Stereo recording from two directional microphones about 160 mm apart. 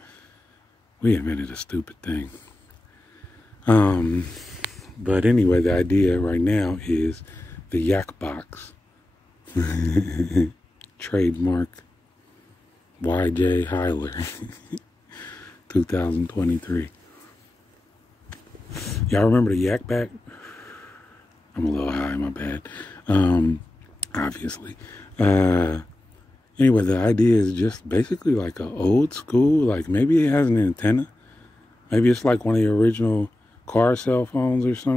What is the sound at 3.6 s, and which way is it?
Speech, 10° left (ahead or behind).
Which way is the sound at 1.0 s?
10° left (ahead or behind).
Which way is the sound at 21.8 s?
5° left (ahead or behind).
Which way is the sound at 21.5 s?
15° left (ahead or behind).